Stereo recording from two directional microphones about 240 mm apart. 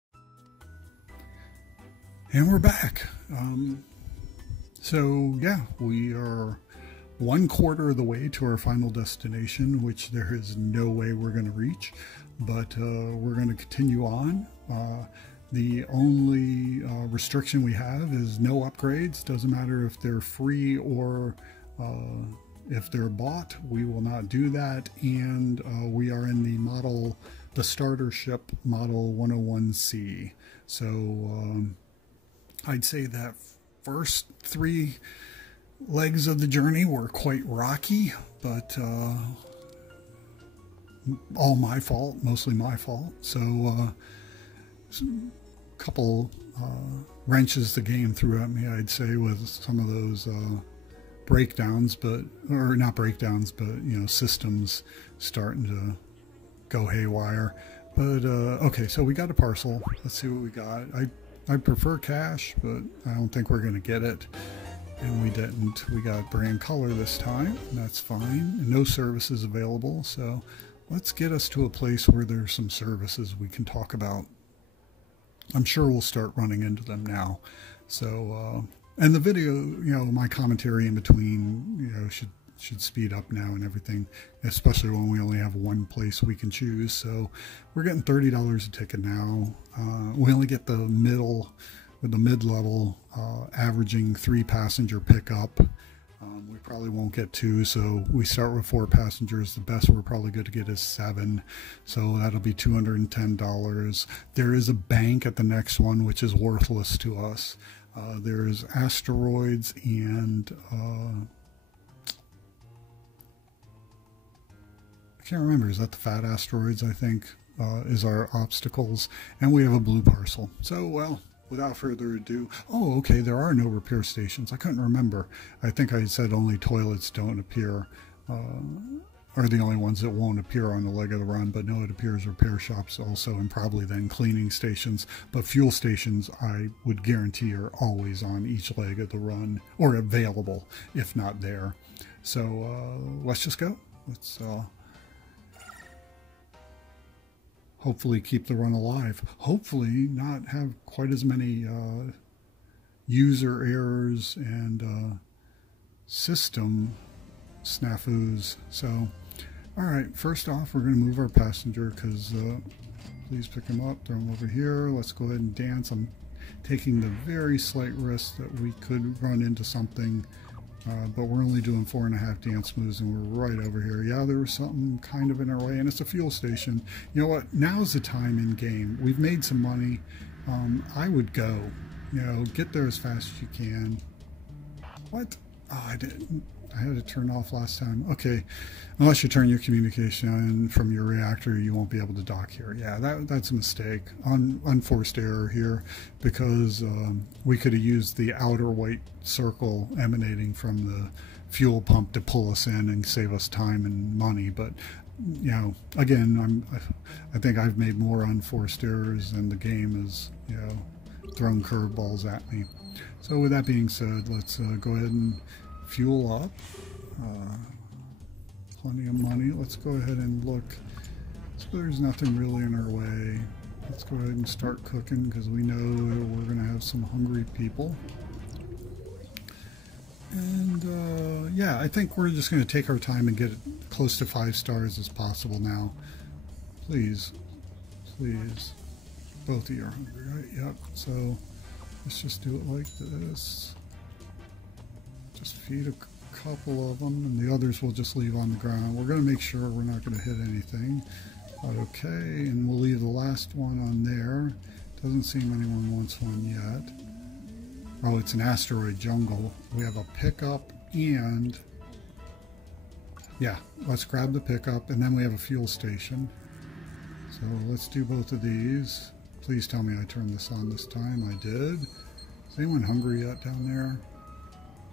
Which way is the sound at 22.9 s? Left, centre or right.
Left.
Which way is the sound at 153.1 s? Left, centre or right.
Left.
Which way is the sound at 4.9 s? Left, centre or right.
Left.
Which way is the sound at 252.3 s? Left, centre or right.
Left.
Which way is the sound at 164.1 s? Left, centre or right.
Left.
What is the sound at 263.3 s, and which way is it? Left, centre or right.
Speech, left.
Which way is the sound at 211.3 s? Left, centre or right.
Left.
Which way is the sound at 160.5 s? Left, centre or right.
Left.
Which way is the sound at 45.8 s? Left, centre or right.
Left.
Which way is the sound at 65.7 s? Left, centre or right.
Left.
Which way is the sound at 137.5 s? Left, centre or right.
Left.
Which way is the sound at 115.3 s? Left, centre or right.
Left.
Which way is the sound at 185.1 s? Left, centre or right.
Left.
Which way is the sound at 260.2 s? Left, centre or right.
Left.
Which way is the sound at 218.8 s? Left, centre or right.
Left.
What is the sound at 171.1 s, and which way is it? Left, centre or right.
Speech, left.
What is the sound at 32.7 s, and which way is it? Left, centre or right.
Speech, left.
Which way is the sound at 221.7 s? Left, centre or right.
Left.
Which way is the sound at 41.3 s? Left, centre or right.
Left.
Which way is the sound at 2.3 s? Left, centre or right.
Left.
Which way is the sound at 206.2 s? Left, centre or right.
Left.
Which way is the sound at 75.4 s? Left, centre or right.
Left.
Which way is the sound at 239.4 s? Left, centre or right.
Left.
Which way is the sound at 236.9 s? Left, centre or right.
Left.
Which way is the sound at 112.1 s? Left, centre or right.
Left.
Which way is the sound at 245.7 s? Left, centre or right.
Left.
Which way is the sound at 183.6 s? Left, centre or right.
Left.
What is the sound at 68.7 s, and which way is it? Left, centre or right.
Speech, left.